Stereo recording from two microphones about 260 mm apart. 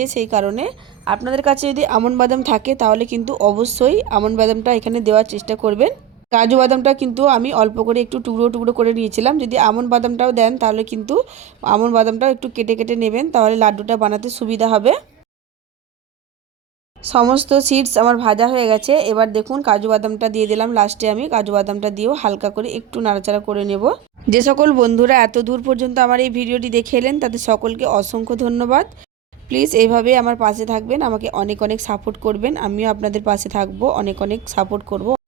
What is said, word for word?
সেই কারণে আপনাদের কাছে যদি আমন্ড বাদাম থাকে তাহলে কিন্তু অবশ্যই আমন্ড বাদামটা এখানে দেওয়ার চেষ্টা করবেন। কাজু বাদামটা কিন্তু আমি অল্প করে একটু টুকরো টুকরো করে নিয়েছিলাম। যদি আমন্ড বাদামটাও দেন তাহলে কিন্তু আমন্ড বাদামটাও একটু কেটে কেটে নেবেন, তাহলে লাড্ডুটা বানাতে সুবিধা হবে। সমস্ত সিডস আমার ভাজা হয়ে গেছে। এবার দেখুন কাজু বাদামটা দিয়ে দিলাম লাস্টে। আমি কাজু বাদামটা দিয়েও হালকা করে একটু নাড়াচাড়া করে নেব। যে সকল বন্ধুরা এত দূর পর্যন্ত আমার এই ভিডিওটি দেখে এলেন তাদের সকলকে অসংখ্য ধন্যবাদ। প্লিজ এইভাবে আমার পাশে থাকবেন, আমাকে অনেক অনেক সাপোর্ট করবেন, আমিও আপনাদের পাশে থাকবো, অনেক অনেক সাপোর্ট করব।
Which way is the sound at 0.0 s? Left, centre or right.
Right.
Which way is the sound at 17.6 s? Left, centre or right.
Right.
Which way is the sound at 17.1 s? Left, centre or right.
Right.